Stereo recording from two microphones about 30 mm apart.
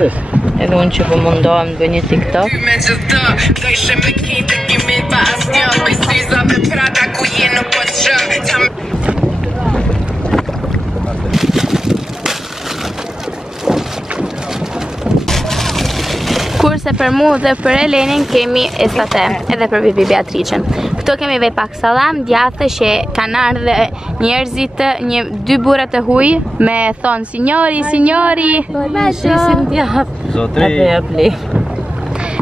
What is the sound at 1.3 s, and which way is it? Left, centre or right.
Speech, centre.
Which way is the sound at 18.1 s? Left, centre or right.
Centre.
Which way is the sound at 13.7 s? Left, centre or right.
Right.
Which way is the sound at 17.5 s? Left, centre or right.
Right.